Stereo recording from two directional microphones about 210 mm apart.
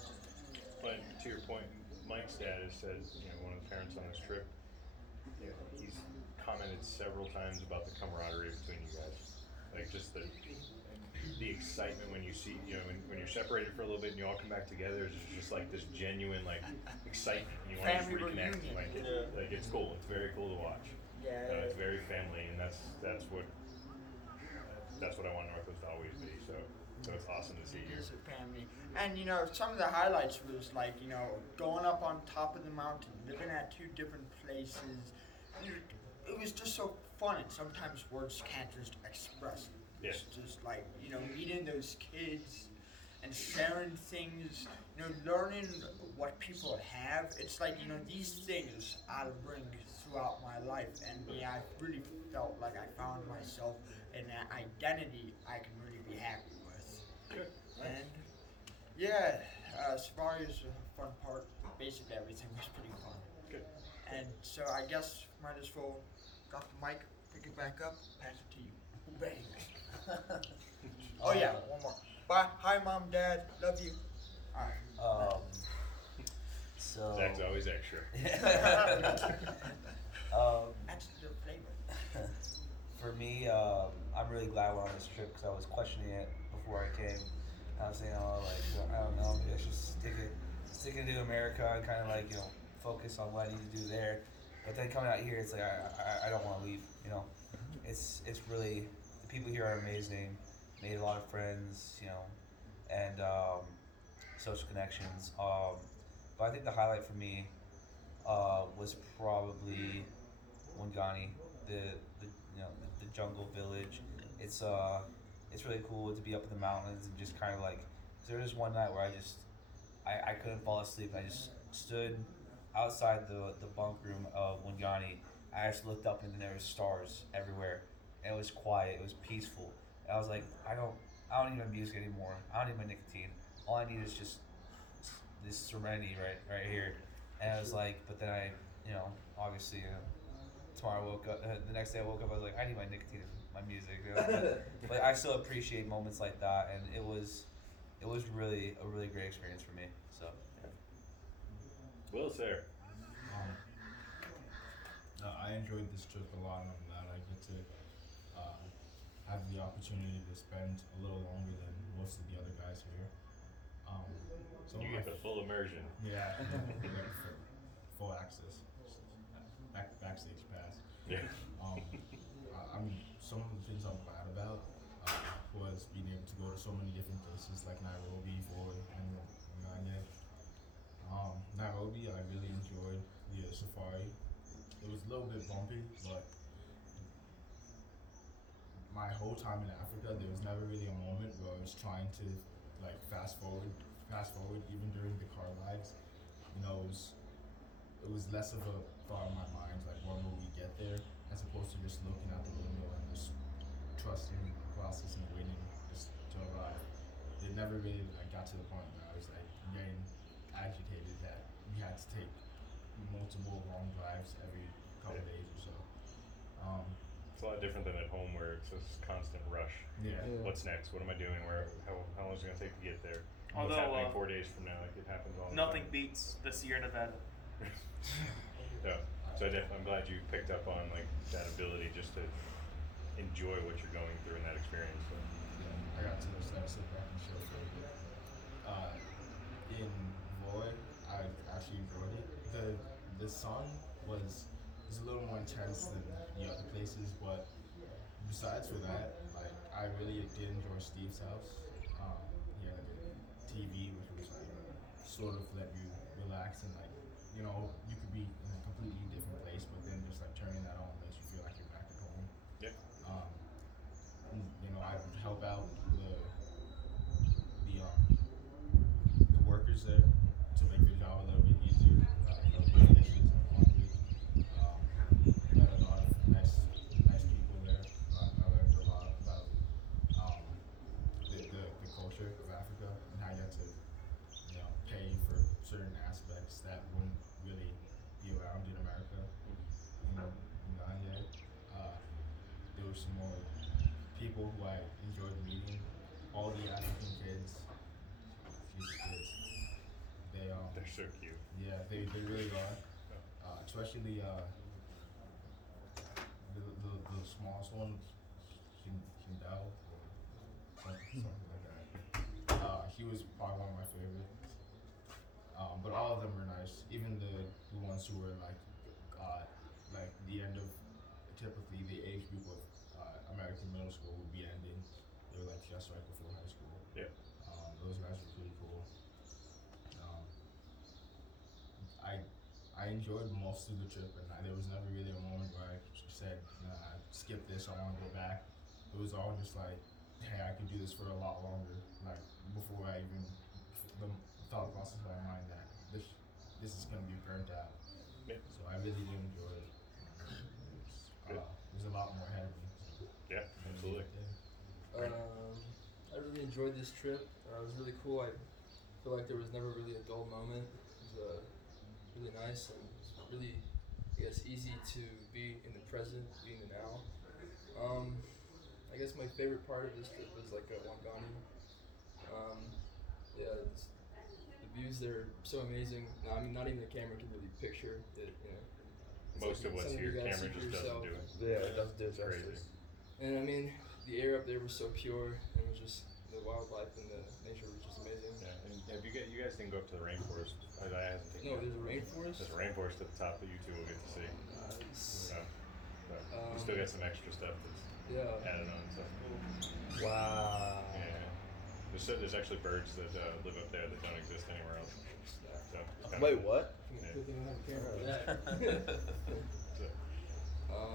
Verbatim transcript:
But to your point, Mike's dad has said, you know, one of the parents on this trip, you know, he's commented several times about the camaraderie between you guys. Like just the the excitement when you see, you know, when, when you're separated for a little bit and you all come back together, it's just like this genuine like excitement. And you want to just reconnect. Like, it, yeah. like it's cool. It's very cool to watch. Yeah. Uh, it's very family, and that's that's what that's what I want Northwoods to always be. So. So it's awesome to see you. It is a family. And, you know, some of the highlights was like, you know, going up on top of the mountain, living at two different places. It was just so fun, and sometimes words can't just express it. It's yeah. just like, you know, meeting those kids and sharing things, you know, learning what people have. It's like, you know, these things I'll bring throughout my life, and yeah, I really felt like I found myself in an identity I can really be happy with. Good. Nice. And yeah, uh, Safari's a fun part. Basically everything was pretty fun. Good. And so I guess might as well got the mic, pick it back up, pass it to you. Bang. Oh yeah, one more. Bye. Hi, Mom, Dad. Love you. All right. Um. So. Zach's always extra. um. That's the flavor. For me, um, I'm really glad we're on this trip because I was questioning it before I came. I was saying, oh, like, I don't know, maybe I should stick it, stick it to America and kind of like, you know, focus on what I need to do there. But then coming out here, it's like, I, I, I don't want to leave, you know. It's it's really, the people here are amazing, made a lot of friends, you know, and um, social connections. Um, but I think the highlight for me uh, was probably Wangani. The, the you know the, the jungle village. It's uh it's really cool to be up in the mountains and just kind of like. There was one night where I just I, I couldn't fall asleep. I just stood outside the the bunk room of Wangani. I just looked up and there was stars everywhere. And it was quiet. It was peaceful. And I was like, I don't I don't need my music anymore. I don't need my nicotine. All I need is just this serenity right right here. And I was like, but then I you know obviously. You know, Tomorrow I woke up, uh, the next day I woke up, I was like, I need my nicotine and my music. You know? but, but I still appreciate moments like that, and it was it was really a really great experience for me. So, yeah. Will's there. Um, no, I enjoyed this trip a lot, and that I get to uh, have the opportunity to spend a little longer than most of the other guys here. Um, so you get the full immersion. Yeah, full access. Back, backstage pass. Yeah. Um, I, I mean, some of the things I'm glad about uh, was being able to go to so many different places like Nairobi, Voi, and Nganya. Um, Nairobi, I really enjoyed the safari. It was a little bit bumpy, but my whole time in Africa, there was never really a moment where I was trying to like fast forward, fast forward even during the car rides. You know, it was. It was less of a thought in my mind, like when will we get there, as opposed to just looking out the window and just trusting the process and waiting just to arrive. It never really like, got to the point where I was like getting agitated that we had to take multiple long drives every couple of days or so. Um, it's a lot different than at home where it's this constant rush. Yeah. yeah. What's next? What am I doing? Where? How, how long is it going to take to get there? Although, What's happening uh, four days from now? Like it happens all the nothing time. Nothing beats the Sierra Nevada. yeah. So I def- I'm glad you picked up on like that ability just to enjoy what you're going through in that experience. So. Yeah, I got to go sit back and show for a bit. Uh, in Void, I actually enjoyed it. The the song was was a little more intense than the other places, but besides for that, like I really did enjoy Steve's house. Um, he had a T V which was like sort of let you relax and like you know you could be in a completely different place, but then just like turning that on makes you feel like you're back at home. Yeah. Um, you know, I would help out the the um, the workers there to make their job a little bit easier. Uh, help with dishes and laundry. Um, met a lot of nice nice people there. Uh, I learned a lot about um, the, the the culture of Africa and how you have to you know pay for certain aspects that wouldn't really be around in America. You know, in Ghana. Uh, there were some more people who I enjoyed meeting. All the African kids, excuse kids, they um they're so cute. Yeah, they, they really are. Uh, especially uh the the, the smallest one, Hindao, something, something like that. Uh, he was probably one of my favorites. Um, but all of them were nice. Even the, the ones who were like uh like the end of typically the age group of uh, American middle school would be ending. They were like just right before high school. Yeah. Um, those guys were pretty cool. Um, I I enjoyed most of the trip, and I, there was never really a moment where I said, nah, skip this, I want to go back. It was all just like, hey, I could do this for a lot longer. Like before I even the thought process in my mind that this this is gonna be burnt out. Yeah. So I really did enjoy it. Uh, there's a lot more ahead of me. Yeah, absolutely. Yeah. Um, I really enjoyed this trip. Uh, it was really cool. I feel like there was never really a dull moment. It was uh, really nice and really, I guess, easy to be in the present, be in the now. Um, I guess my favorite part of this trip was like uh, Wangani. Um, yeah, it's, the views there are so amazing. No, I mean, not even the camera can really picture it, you know. It's Most like of what's here, camera just doesn't do it. Yeah, it doesn't do it justice. And I mean, the air up there was so pure, and it was just, the wildlife and the nature was just amazing. Yeah, and have you, get, you guys didn't go up to the rainforest? I, I haven't taken No, there's a rainforest? There's a rainforest at the top that you two will get to see. Nice. So, but um, we still got some extra stuff that's yeah. added on. So. Wow. Yeah. There's, there's actually birds that uh, live up there that don't exist anywhere else. So, Wait, what? Yeah. Yeah. so, um,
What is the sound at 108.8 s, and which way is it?
Speech, 10° left (ahead or behind).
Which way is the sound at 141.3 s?
10° left (ahead or behind).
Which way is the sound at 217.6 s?
35° right (ahead or behind).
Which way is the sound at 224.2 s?
35° right (ahead or behind).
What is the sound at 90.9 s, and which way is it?
Speech, 10° left (ahead or behind).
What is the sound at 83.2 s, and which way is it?
Speech, 10° left (ahead or behind).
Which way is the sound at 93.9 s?
10° left (ahead or behind).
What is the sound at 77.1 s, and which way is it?
Speech, 35° right (ahead or behind).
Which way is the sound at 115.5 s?
10° left (ahead or behind).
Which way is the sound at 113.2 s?
10° left (ahead or behind).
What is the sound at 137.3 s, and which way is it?
Speech, 10° left (ahead or behind).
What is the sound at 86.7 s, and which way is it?
Speech, 20° left (ahead or behind).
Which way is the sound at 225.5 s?
10° right (ahead or behind).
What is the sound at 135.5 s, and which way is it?
Speech, 10° left (ahead or behind).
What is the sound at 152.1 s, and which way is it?
Speech, 35° right (ahead or behind).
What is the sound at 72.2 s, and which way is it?
A man's voice, centre (ahead or behind).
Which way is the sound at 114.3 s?
10° left (ahead or behind).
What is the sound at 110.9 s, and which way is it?
Speech, 10° left (ahead or behind).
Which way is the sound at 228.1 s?
25° left (ahead or behind).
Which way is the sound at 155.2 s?
20° left (ahead or behind).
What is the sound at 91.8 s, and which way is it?
Speech, 10° left (ahead or behind).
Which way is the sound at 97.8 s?
10° left (ahead or behind).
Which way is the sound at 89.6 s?
10° left (ahead or behind).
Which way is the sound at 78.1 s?
10° left (ahead or behind).